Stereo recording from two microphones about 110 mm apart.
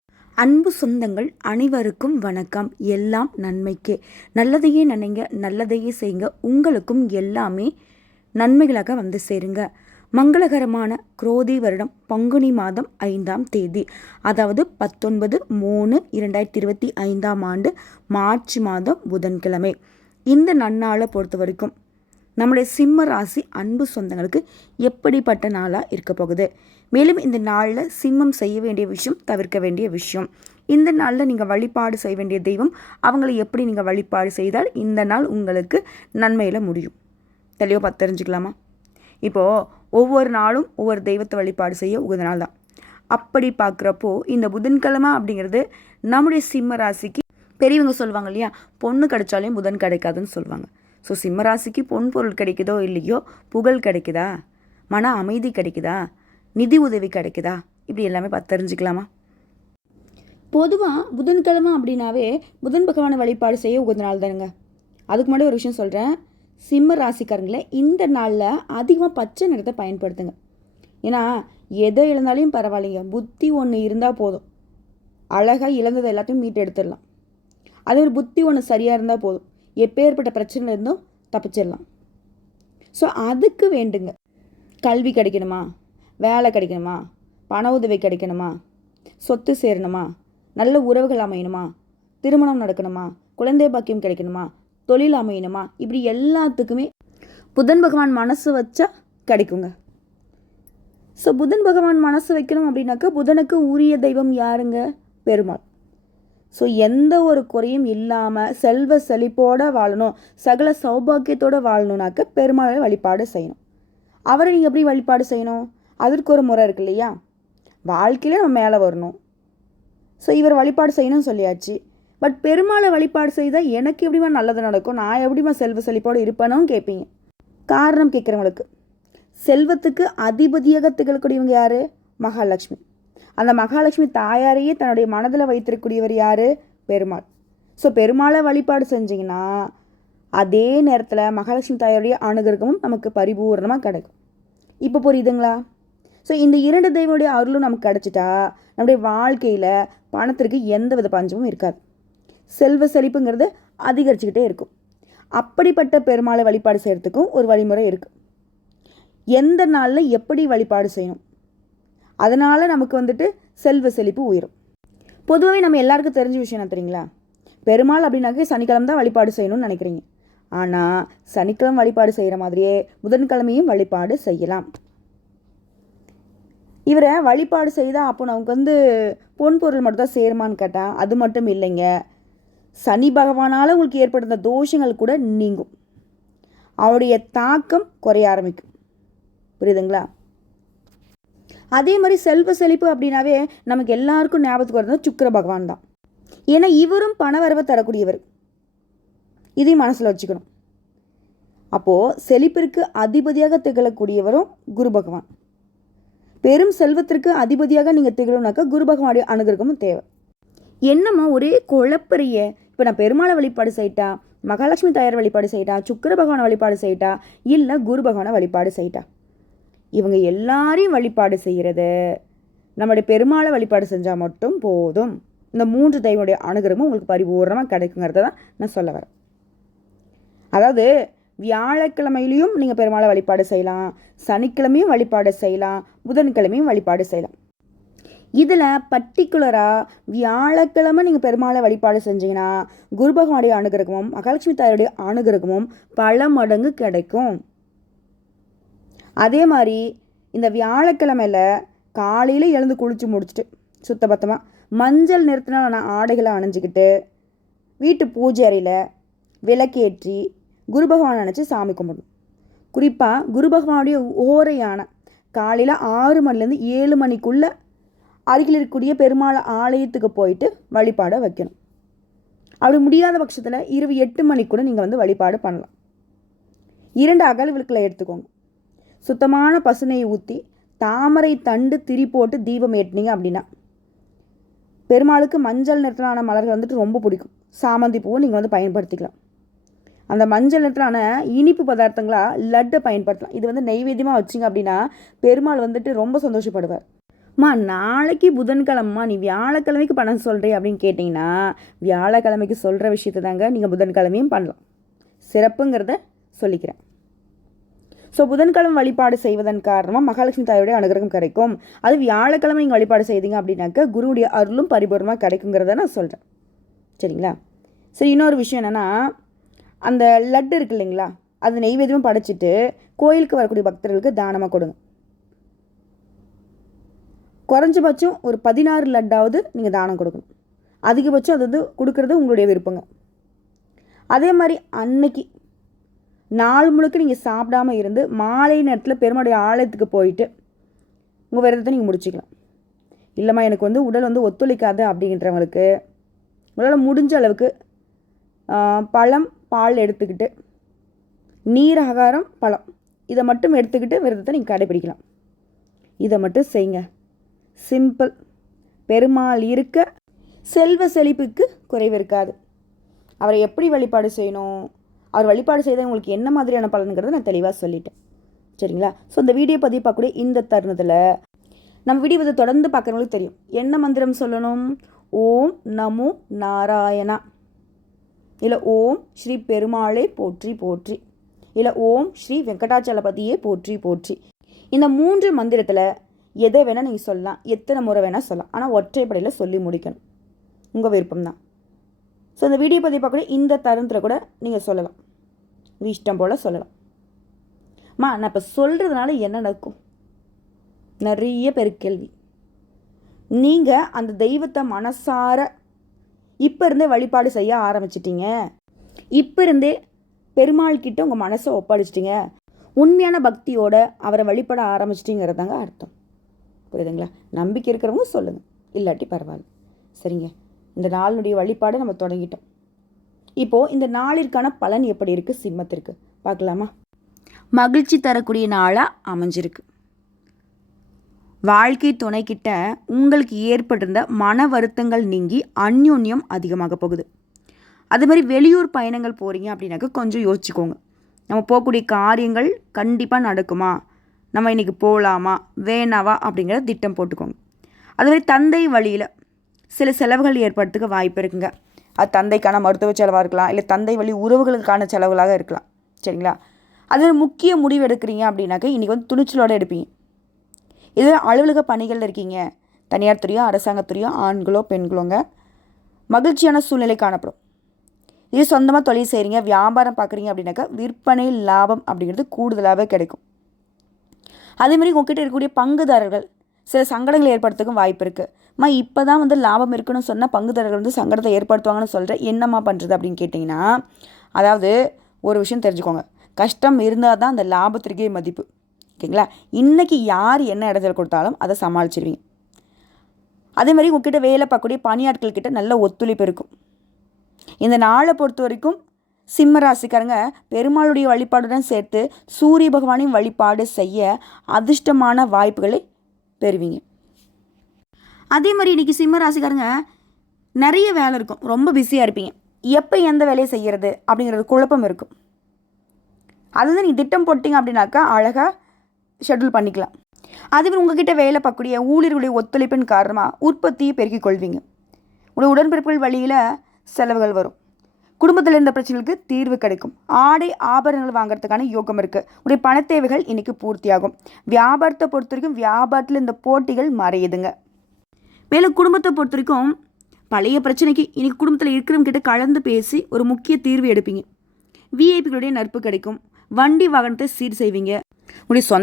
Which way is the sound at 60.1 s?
35° left (ahead or behind).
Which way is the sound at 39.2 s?
15° left (ahead or behind).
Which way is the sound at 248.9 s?
25° left (ahead or behind).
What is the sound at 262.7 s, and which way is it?
A woman's voice, 25° left (ahead or behind).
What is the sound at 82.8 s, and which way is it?
A woman's voice, 35° left (ahead or behind).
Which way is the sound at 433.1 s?
5° left (ahead or behind).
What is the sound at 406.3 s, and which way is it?
Speech, 30° left (ahead or behind).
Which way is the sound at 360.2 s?
35° left (ahead or behind).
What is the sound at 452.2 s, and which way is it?
Speech, 25° right (ahead or behind).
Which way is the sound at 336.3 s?
20° left (ahead or behind).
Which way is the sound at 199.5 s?
30° left (ahead or behind).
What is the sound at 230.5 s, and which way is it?
A woman's voice, 25° left (ahead or behind).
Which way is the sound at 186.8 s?
30° left (ahead or behind).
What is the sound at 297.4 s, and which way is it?
A woman's voice, 20° left (ahead or behind).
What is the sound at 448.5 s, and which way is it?
Speech, 10° left (ahead or behind).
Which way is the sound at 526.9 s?
15° left (ahead or behind).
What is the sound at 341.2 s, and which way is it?
A woman's voice, 15° left (ahead or behind).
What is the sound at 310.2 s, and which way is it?
A woman's voice, 25° left (ahead or behind).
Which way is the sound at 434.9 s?
20° left (ahead or behind).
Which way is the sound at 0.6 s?
20° left (ahead or behind).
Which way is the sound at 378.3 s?
30° left (ahead or behind).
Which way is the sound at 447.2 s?
5° left (ahead or behind).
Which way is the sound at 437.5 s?
5° left (ahead or behind).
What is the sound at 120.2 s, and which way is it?
A woman's voice, 25° left (ahead or behind).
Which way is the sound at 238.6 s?
25° left (ahead or behind).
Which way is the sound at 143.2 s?
30° left (ahead or behind).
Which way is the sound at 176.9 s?
25° left (ahead or behind).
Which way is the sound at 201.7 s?
30° left (ahead or behind).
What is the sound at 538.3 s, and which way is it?
Speech, 25° left (ahead or behind).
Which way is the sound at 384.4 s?
35° left (ahead or behind).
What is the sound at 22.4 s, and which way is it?
A woman's voice, 20° left (ahead or behind).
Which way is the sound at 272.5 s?
25° left (ahead or behind).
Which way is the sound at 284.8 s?
25° left (ahead or behind).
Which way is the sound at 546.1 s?
20° left (ahead or behind).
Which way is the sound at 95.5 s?
35° left (ahead or behind).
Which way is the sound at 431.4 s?
5° left (ahead or behind).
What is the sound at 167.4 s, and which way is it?
A woman's voice, 25° left (ahead or behind).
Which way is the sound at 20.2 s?
25° left (ahead or behind).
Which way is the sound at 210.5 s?
25° left (ahead or behind).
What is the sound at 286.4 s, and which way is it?
A woman's voice, 30° left (ahead or behind).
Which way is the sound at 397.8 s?
30° left (ahead or behind).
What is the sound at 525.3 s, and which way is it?
A woman's voice, 15° left (ahead or behind).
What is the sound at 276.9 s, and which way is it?
A woman's voice, 25° left (ahead or behind).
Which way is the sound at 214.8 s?
25° left (ahead or behind).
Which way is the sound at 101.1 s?
25° left (ahead or behind).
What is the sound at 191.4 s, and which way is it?
A woman's voice, 30° left (ahead or behind).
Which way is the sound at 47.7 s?
10° left (ahead or behind).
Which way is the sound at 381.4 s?
30° left (ahead or behind).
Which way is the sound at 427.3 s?
15° left (ahead or behind).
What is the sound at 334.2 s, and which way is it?
A woman's voice, 25° left (ahead or behind).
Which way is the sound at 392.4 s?
30° left (ahead or behind).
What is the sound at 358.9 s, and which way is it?
Speech, 15° left (ahead or behind).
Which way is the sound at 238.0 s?
25° left (ahead or behind).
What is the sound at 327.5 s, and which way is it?
A woman's voice, 25° left (ahead or behind).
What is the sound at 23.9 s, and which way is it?
A woman's voice, 35° left (ahead or behind).